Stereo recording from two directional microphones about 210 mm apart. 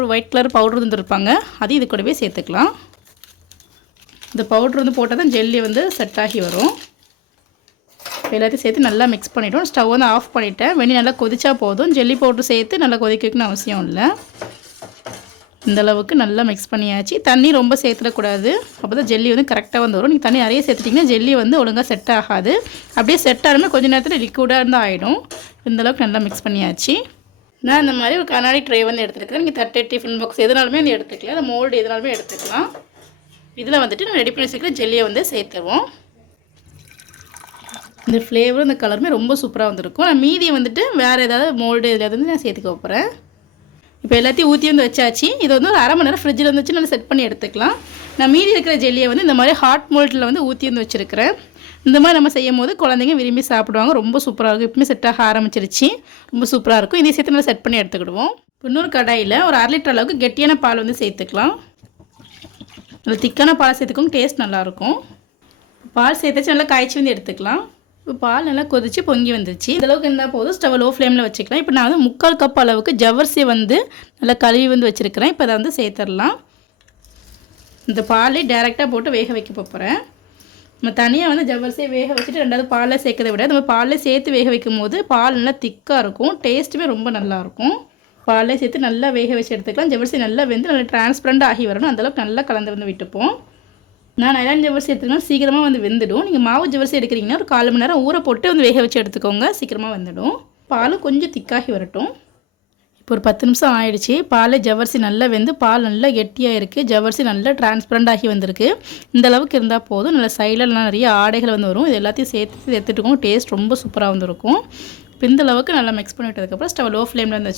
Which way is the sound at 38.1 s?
40° left (ahead or behind).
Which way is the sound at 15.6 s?
50° left (ahead or behind).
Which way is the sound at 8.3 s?
45° left (ahead or behind).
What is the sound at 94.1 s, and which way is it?
Speech, 40° left (ahead or behind).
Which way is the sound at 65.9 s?
35° left (ahead or behind).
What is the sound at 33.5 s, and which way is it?
A woman's voice, 50° left (ahead or behind).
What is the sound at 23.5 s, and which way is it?
A woman's voice, 50° left (ahead or behind).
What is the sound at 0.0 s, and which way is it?
Speech, 40° left (ahead or behind).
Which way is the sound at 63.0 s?
50° left (ahead or behind).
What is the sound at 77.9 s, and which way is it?
Speech, 45° left (ahead or behind).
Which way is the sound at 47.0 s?
45° left (ahead or behind).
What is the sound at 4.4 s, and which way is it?
Speech, 45° left (ahead or behind).